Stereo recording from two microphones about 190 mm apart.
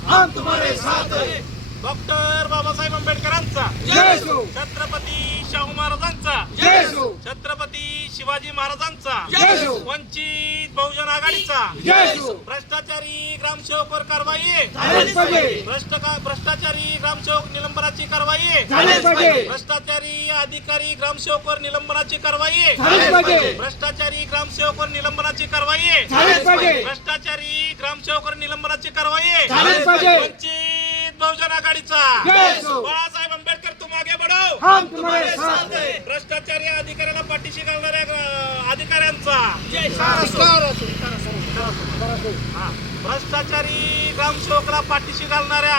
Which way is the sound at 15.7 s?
25° right (ahead or behind).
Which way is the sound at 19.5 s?
25° right (ahead or behind).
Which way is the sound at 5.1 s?
10° right (ahead or behind).